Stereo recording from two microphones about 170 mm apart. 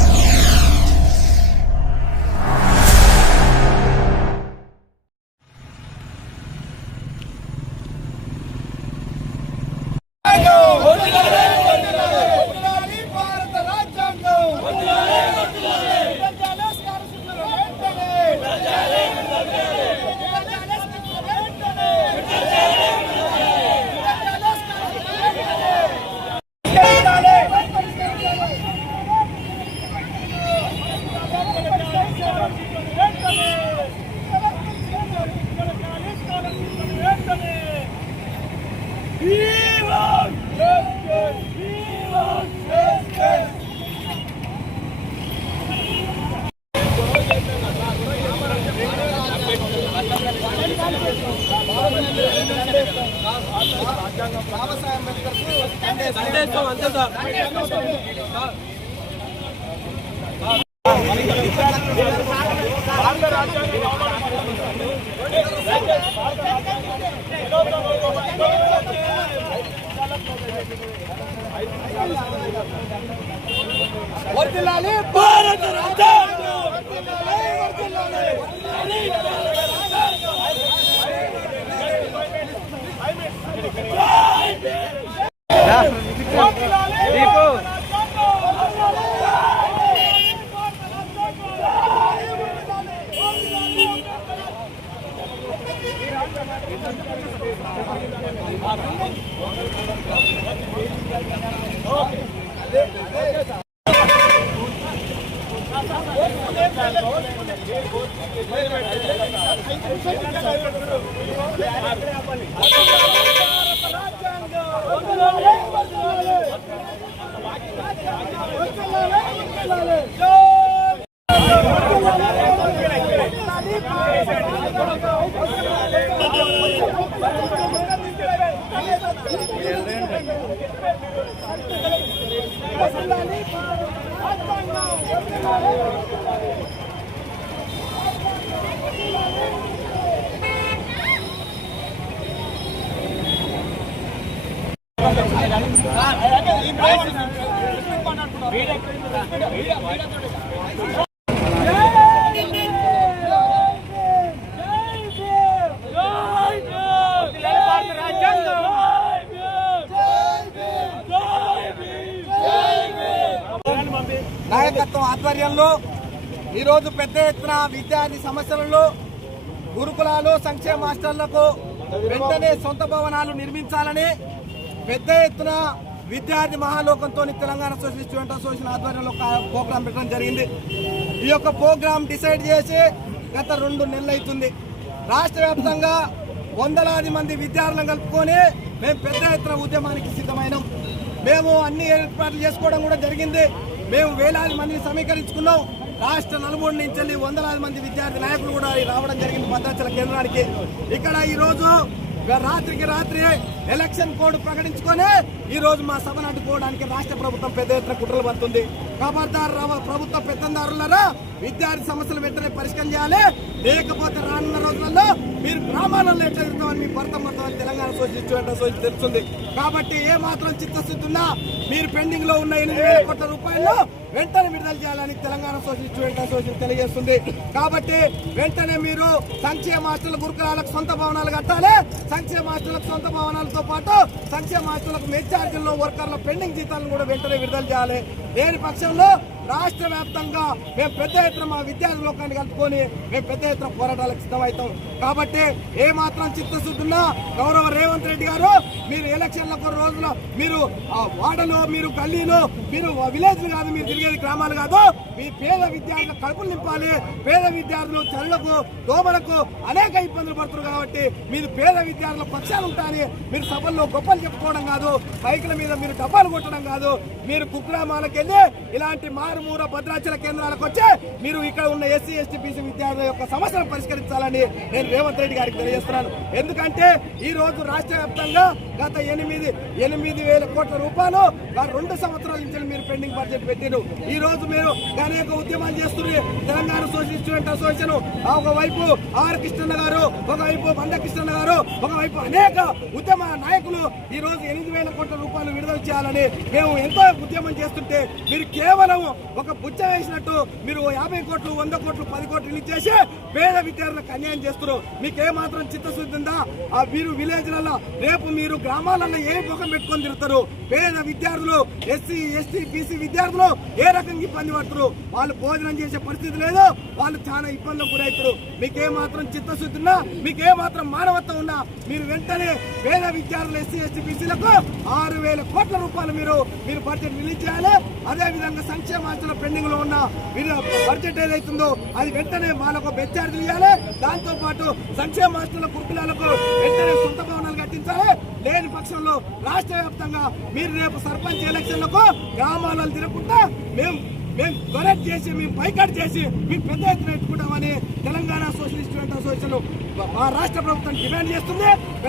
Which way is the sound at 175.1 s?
20° right (ahead or behind).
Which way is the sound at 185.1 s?
20° right (ahead or behind).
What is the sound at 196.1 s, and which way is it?
Speech, 20° right (ahead or behind).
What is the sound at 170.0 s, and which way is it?
A man's voice, 20° right (ahead or behind).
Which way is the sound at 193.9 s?
20° right (ahead or behind).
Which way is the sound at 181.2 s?
20° right (ahead or behind).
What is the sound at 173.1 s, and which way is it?
A man's voice, 10° right (ahead or behind).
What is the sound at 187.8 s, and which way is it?
Speech, 20° right (ahead or behind).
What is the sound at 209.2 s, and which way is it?
Speech, 15° right (ahead or behind).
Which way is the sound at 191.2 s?
20° right (ahead or behind).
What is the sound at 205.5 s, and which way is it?
Speech, 15° right (ahead or behind).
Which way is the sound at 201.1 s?
20° right (ahead or behind).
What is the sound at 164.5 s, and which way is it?
A man's voice, 15° right (ahead or behind).